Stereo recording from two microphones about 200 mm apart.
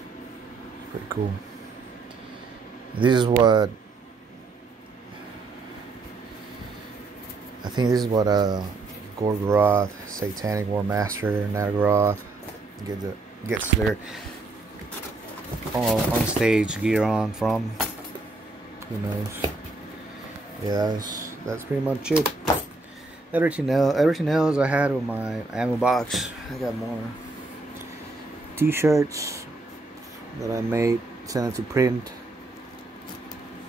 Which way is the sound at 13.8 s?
Centre (ahead or behind).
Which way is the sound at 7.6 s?
20° right (ahead or behind).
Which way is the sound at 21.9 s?
5° right (ahead or behind).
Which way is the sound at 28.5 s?
10° right (ahead or behind).